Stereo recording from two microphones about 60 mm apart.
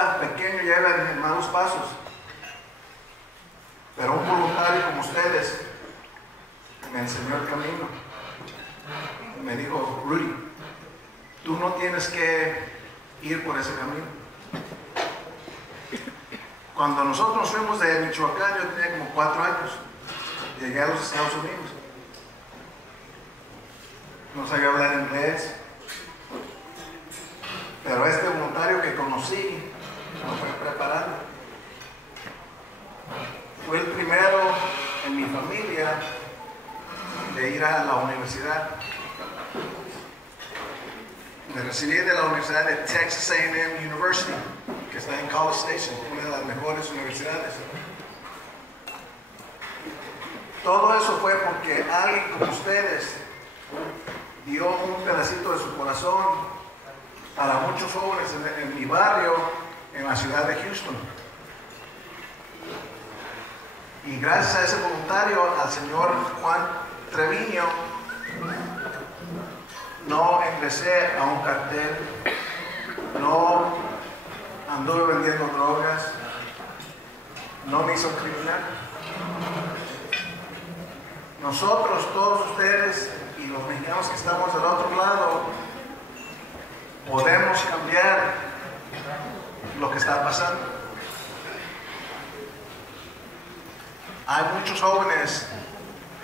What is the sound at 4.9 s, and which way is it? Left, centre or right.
A man's voice, left.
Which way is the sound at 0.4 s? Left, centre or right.
Left.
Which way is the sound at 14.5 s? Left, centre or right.
Left.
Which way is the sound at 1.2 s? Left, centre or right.
Left.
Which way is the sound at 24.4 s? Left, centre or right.
Left.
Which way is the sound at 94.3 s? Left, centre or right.
Centre.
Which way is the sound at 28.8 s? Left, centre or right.
Left.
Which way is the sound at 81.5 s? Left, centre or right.
Left.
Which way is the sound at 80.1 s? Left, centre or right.
Centre.